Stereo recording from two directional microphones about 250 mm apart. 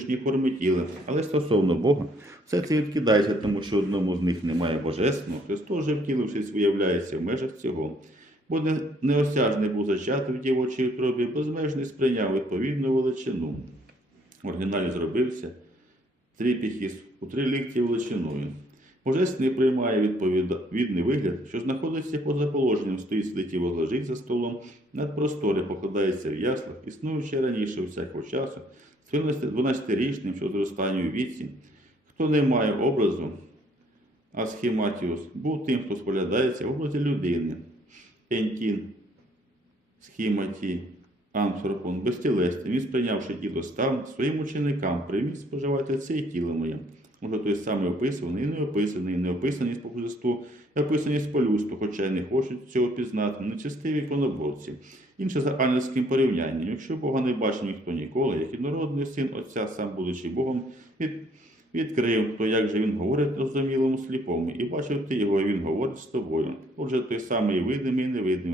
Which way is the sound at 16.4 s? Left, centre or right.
Right.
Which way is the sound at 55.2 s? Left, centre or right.
Right.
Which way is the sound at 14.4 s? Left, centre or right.
Right.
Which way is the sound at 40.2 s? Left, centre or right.
Right.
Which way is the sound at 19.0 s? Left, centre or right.
Right.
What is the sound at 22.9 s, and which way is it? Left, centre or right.
A man's voice, right.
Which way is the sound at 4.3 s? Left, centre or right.
Centre.